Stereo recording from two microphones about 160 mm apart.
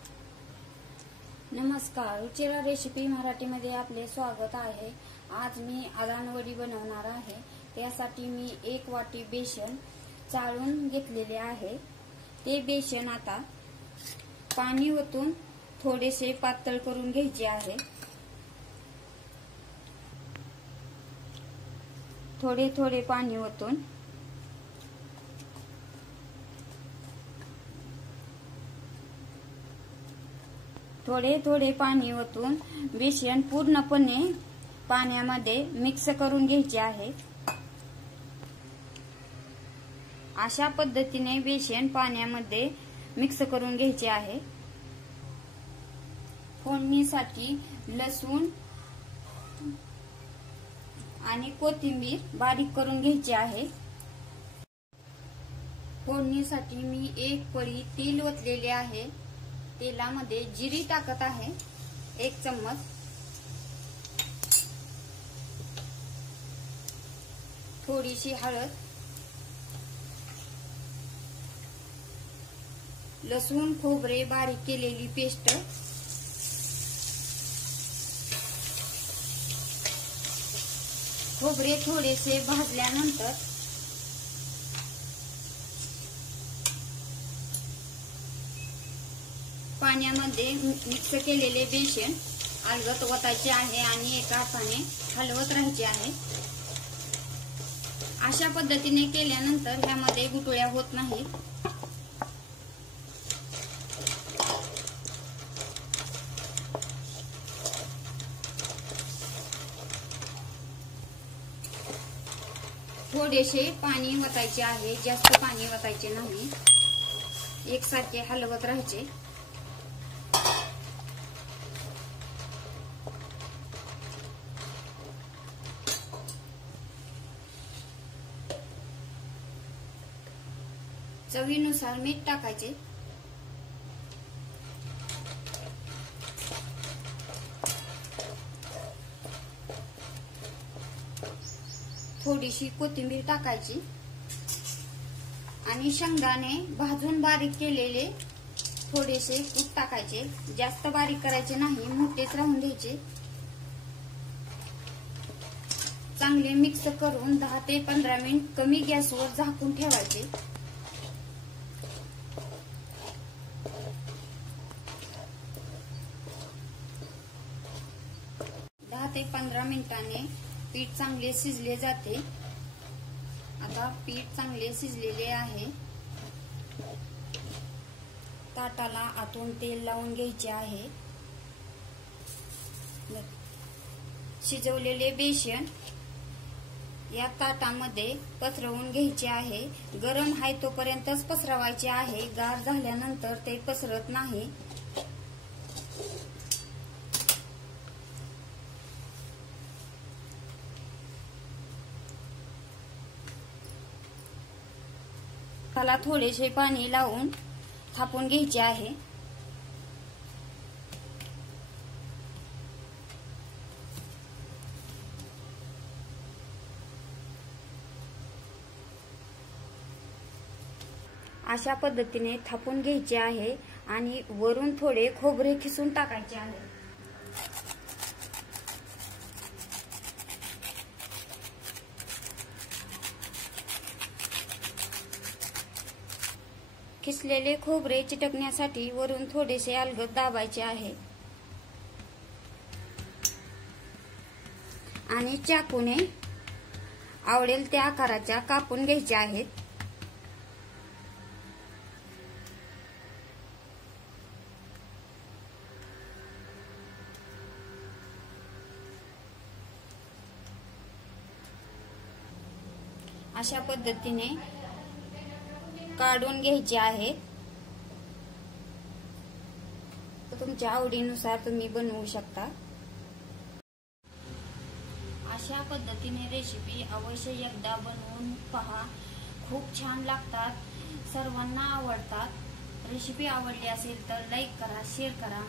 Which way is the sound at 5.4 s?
30° right (ahead or behind).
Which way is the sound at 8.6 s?
30° right (ahead or behind).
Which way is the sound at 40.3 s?
20° right (ahead or behind).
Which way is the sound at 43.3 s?
15° right (ahead or behind).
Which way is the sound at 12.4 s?
30° right (ahead or behind).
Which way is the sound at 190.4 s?
55° left (ahead or behind).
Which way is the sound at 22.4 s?
10° right (ahead or behind).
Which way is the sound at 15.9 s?
35° right (ahead or behind).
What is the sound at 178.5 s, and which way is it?
A woman's voice, 40° left (ahead or behind).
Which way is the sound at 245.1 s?
20° left (ahead or behind).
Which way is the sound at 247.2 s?
20° left (ahead or behind).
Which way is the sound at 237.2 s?
25° left (ahead or behind).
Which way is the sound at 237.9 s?
25° left (ahead or behind).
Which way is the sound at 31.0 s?
15° right (ahead or behind).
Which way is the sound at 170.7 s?
55° left (ahead or behind).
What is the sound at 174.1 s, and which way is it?
A woman's voice, 55° left (ahead or behind).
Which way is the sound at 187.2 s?
50° left (ahead or behind).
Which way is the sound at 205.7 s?
30° left (ahead or behind).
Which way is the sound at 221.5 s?
10° left (ahead or behind).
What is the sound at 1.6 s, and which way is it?
A woman's voice, 35° right (ahead or behind).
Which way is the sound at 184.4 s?
55° left (ahead or behind).